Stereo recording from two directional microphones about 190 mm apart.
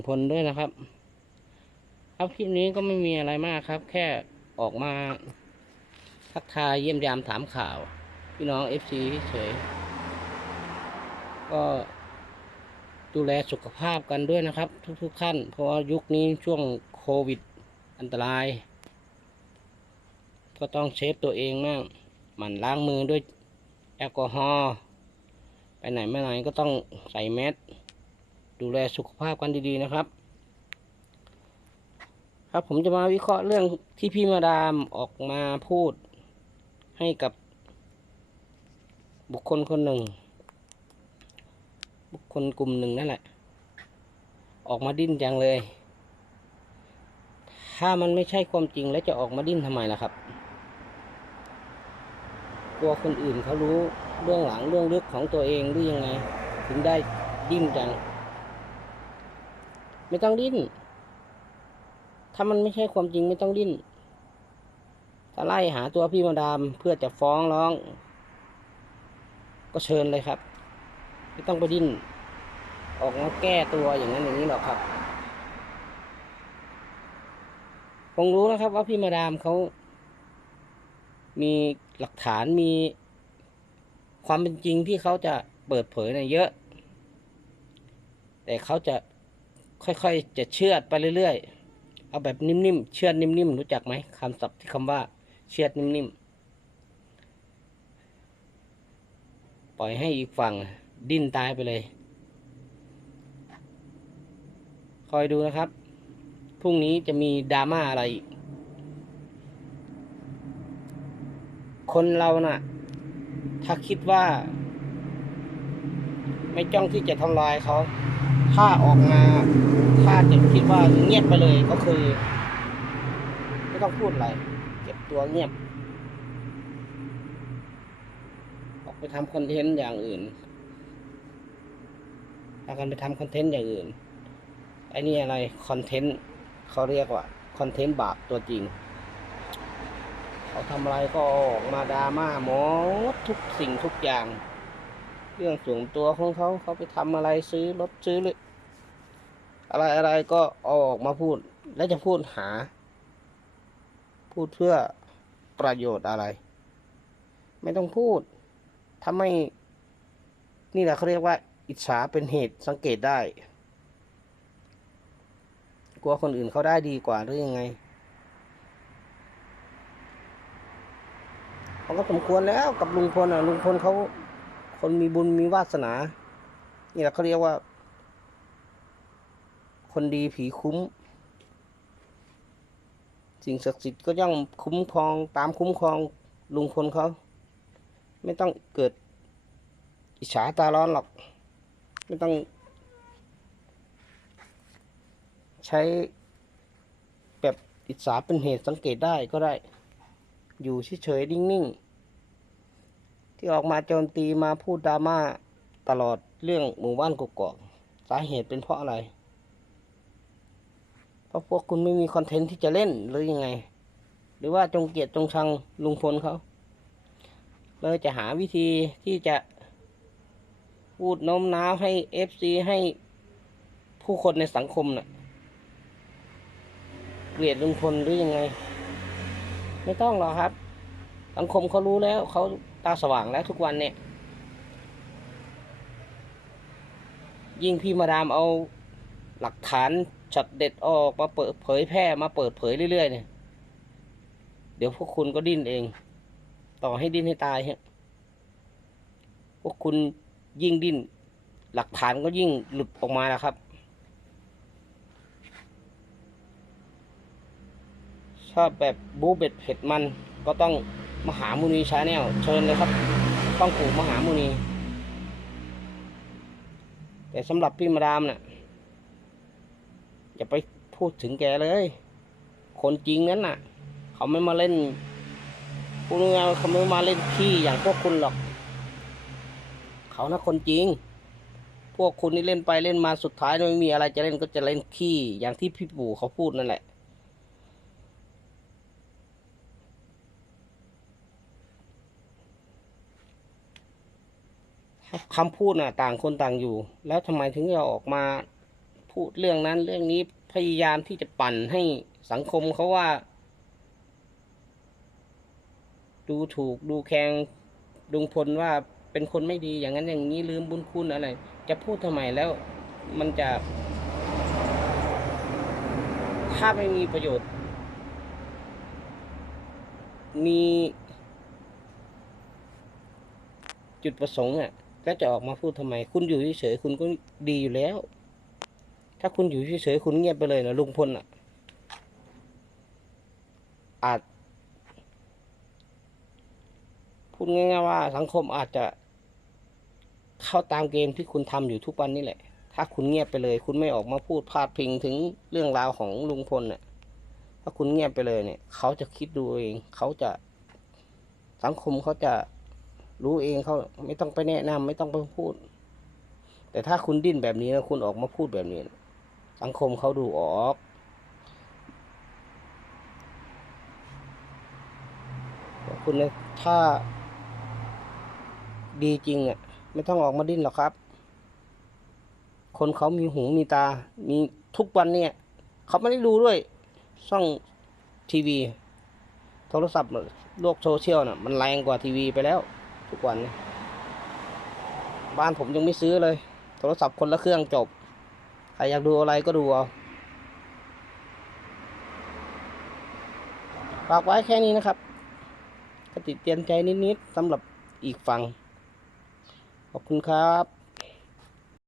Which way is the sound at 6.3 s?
Centre (ahead or behind).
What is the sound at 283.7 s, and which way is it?
Speech, 10° left (ahead or behind).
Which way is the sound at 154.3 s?
5° left (ahead or behind).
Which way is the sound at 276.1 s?
5° left (ahead or behind).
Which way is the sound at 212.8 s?
5° left (ahead or behind).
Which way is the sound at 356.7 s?
5° left (ahead or behind).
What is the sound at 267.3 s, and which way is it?
Speech, 10° left (ahead or behind).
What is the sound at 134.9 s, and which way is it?
Speech, 5° left (ahead or behind).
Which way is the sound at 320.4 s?
5° left (ahead or behind).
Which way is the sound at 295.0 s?
5° left (ahead or behind).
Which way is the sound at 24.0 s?
5° left (ahead or behind).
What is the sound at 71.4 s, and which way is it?
Speech, 5° left (ahead or behind).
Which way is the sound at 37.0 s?
5° left (ahead or behind).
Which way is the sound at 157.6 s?
Centre (ahead or behind).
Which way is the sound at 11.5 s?
5° left (ahead or behind).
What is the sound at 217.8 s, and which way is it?
Speech, 5° left (ahead or behind).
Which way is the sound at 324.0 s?
5° left (ahead or behind).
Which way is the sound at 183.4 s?
Centre (ahead or behind).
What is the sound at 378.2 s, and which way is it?
A man's voice, centre (ahead or behind).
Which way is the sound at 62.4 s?
5° left (ahead or behind).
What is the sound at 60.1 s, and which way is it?
Speech, 5° left (ahead or behind).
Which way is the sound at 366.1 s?
5° left (ahead or behind).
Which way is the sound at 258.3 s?
10° left (ahead or behind).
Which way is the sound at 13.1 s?
5° left (ahead or behind).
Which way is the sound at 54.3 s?
5° left (ahead or behind).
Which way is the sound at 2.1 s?
Centre (ahead or behind).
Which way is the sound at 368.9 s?
5° left (ahead or behind).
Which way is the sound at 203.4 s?
10° left (ahead or behind).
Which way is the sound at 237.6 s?
5° left (ahead or behind).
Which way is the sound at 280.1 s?
10° left (ahead or behind).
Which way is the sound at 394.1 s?
5° left (ahead or behind).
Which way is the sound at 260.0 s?
5° left (ahead or behind).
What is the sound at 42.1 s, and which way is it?
Speech, 5° left (ahead or behind).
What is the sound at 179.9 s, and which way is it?
Speech, 5° left (ahead or behind).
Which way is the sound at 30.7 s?
30° right (ahead or behind).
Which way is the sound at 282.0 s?
10° left (ahead or behind).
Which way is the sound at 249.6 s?
5° left (ahead or behind).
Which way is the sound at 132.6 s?
5° left (ahead or behind).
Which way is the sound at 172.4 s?
10° left (ahead or behind).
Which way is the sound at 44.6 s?
5° left (ahead or behind).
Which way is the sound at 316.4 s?
5° left (ahead or behind).